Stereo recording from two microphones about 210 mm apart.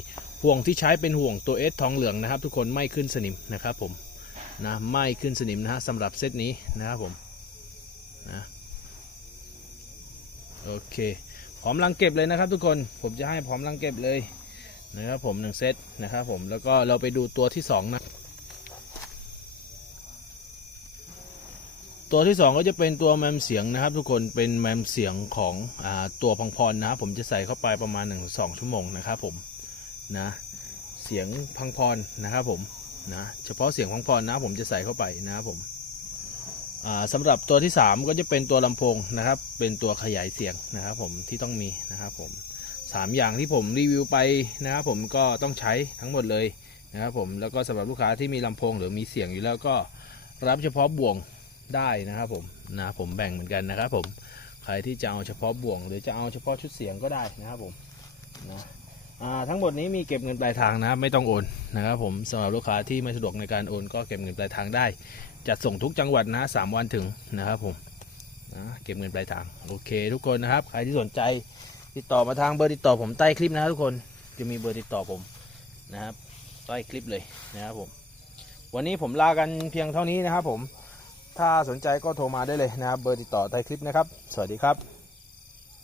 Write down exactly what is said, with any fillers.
ห่วงที่ใช้เป็นห่วงตัวเอสทองเหลืองนะครับทุกคนไม่ขึ้นสนิมนะครับผมนะไม่ขึ้นสนิมนะฮะสำหรับเซตนี้นะครับผมนะโอเคพร้อมลังเก็บเลยนะครับทุกคนผมจะให้พร้อมลังเก็บเลยนะครับผมหนึ่งเซตนะครับผมแล้วก็เราไปดูตัวที่สองนะตัวที่สองก็จะเป็นตัวแมมเสียงนะครับทุกคนเป็นแมมเสียงของอ่าตัวพังพรนะครับผมจะใส่เข้าไปประมาณหนึ่งถึงสองชั่วโมงนะครับผมนะเสียงพังพรนะครับผมนะเฉพาะเสียงพังพรนะผมจะใส่เข้าไปนะครับผมอ่าสำหรับตัวที่สามก็จะเป็นตัวลำโพงนะครับเป็นตัวขยายเสียงนะครับผมที่ต้องมีนะครับผมสามอย่างที่ผมรีวิวไปนะครับผมก็ต้องใช้ทั้งหมดเลยนะครับผมแล้วก็สำหรับลูกค้าที่มีลำโพงหรือมีเสียงอยู่แล้วก็รับเฉพาะบ่วงได้นะครับผมนะผมแบ่งเหมือนกันนะครับผมใครที่จะเอาเฉพาะบ่วงหรือจะเอาเฉพาะชุดเสียงก็ได้นะครับผมนะอ่าทั้งหมดนี้มีเก็บเงินปลายทางนะครับไม่ต้องโอนนะครับผมสำหรับลูกค้าที่ไม่สะดวกในการโอนก็เก็บเงินปลายทางได้จัดส่งทุกจังหวัดนะสามวันถึงนะครับผมนะเก็บเงินปลายทางโอเคทุกคนนะครับใครที่สนใจติดต่อมาทางเบอร์ติดต่อผมใต้คลิปนะครับทุกคนจะมีเบอร์ติดต่อผมนะครับใต้คลิปเลยนะครับผมวันนี้ผมลากันเพียงเท่านี้นะครับผมถ้าสนใจก็โทรมาได้เลยนะครับเบอร์ติดต่อใต้คลิปนะครับสวัสดีครับ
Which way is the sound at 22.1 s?
40° left (ahead or behind).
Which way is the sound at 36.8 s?
40° left (ahead or behind).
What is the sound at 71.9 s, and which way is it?
A man's voice, 10° left (ahead or behind).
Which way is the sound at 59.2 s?
35° left (ahead or behind).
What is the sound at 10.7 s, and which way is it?
Speech, 45° left (ahead or behind).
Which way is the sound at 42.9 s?
45° left (ahead or behind).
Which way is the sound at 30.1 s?
50° left (ahead or behind).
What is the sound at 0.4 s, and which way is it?
Speech, 40° left (ahead or behind).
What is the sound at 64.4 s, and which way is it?
Speech, 50° left (ahead or behind).